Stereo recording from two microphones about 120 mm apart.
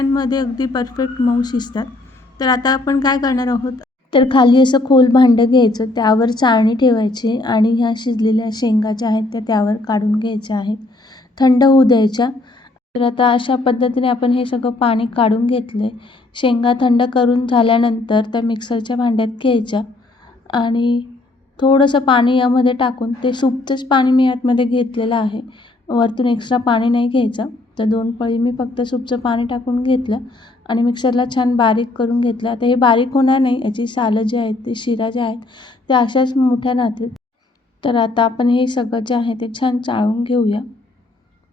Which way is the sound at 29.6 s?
30° left (ahead or behind).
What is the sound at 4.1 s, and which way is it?
A woman's voice, 45° left (ahead or behind).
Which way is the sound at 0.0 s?
35° left (ahead or behind).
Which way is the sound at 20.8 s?
40° left (ahead or behind).